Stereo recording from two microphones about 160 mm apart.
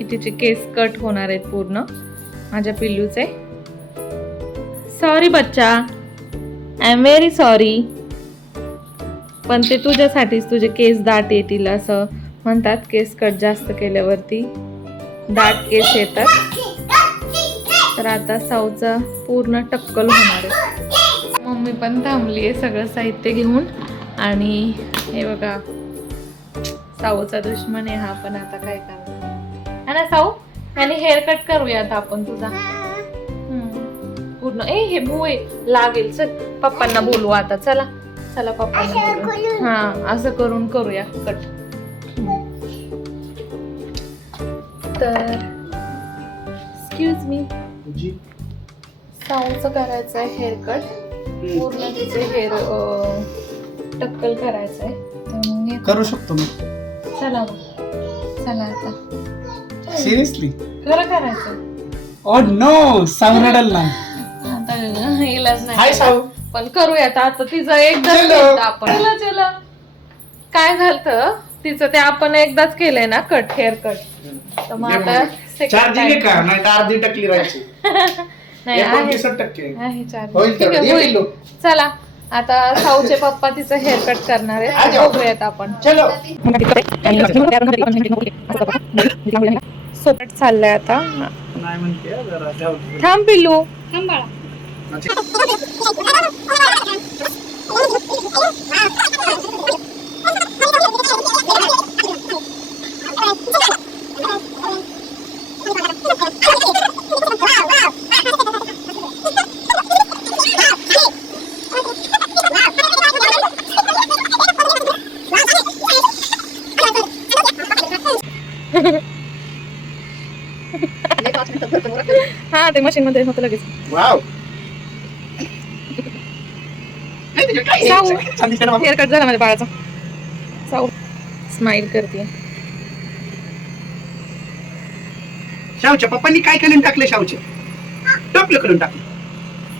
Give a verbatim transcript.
तिचे केस कट होणार आहेत पूर्ण माझ्या पिल्लूचे. सॉरी बच्चा, आय एम व्हेरी सॉरी. पण ते तुझ्यासाठीच, तुझे केस दाट येतील असं म्हणतात. केस कट जास्त केल्यावरती दाट केस येतात. तर आता साऊचा पूर्ण टक्कल होणार आहे. मम्मी पण थांबली आहे सगळं साहित्य घेऊन. आणि हे बघा साऊचा दुश्मन आहे हा, पण आता काय करणार है ना साऊ. आणि हेअर कट करूयात आपण तुझा पूर्ण. ए हे भुए लागेल. चल पप्पांना बोलवू आता. चला चला पप्पांना बोलवू. हा असं करून करूया कट. तर एक्सक्यूज मी, साऊचं करायचं आहे हेअर कट. पूर्ण तिचे हेअर टक्कल करायचं आहे. करू शकतो मी. चला चला आता. सिरियसली खरं करायचं. ओ नो साऊ रडल ना आता. इलाज नाही पण करूयात आता. तिचं एकदाच आपण. चला चला. काय झालं तिचं ते आपण एकदाच केलंय ना कट, हेअर कट. तर मग आता चार्जिंग का नाही अर्धी टक्के राहायची. नाही आहे चार्जिंग. चला आता साऊचे पप्पा तिचं हेअर कट करणार आहे. बघूयात आपण. चलो सोबत चाललंय आता. थांब पिल्लू थांब बाळा. हा ते मशीन मध्ये होतं लगेच. वाव हेअर कट झाला माझ्या बाळाचा. साऊ स्माइल करते. शाऊच्या पप्पांनी काय करून टाकले? शाऊचे टोपलं करून टाकले.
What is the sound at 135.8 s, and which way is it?
Speech, 5° left (ahead or behind).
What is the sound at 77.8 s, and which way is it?
A woman's voice, 10° right (ahead or behind).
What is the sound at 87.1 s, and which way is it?
A woman's voice, 20° left (ahead or behind).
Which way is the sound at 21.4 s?
Centre (ahead or behind).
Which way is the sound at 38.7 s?
40° left (ahead or behind).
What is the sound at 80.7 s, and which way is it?
A woman's voice, centre (ahead or behind).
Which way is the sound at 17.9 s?
5° left (ahead or behind).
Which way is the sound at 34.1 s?
5° right (ahead or behind).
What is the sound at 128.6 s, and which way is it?
Speech, 5° left (ahead or behind).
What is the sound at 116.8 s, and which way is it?
Fowl, centre (ahead or behind).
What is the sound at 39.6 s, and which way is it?
Speech, 5° left (ahead or behind).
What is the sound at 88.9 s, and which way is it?
Speech, 20° left (ahead or behind).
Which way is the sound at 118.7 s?
10° left (ahead or behind).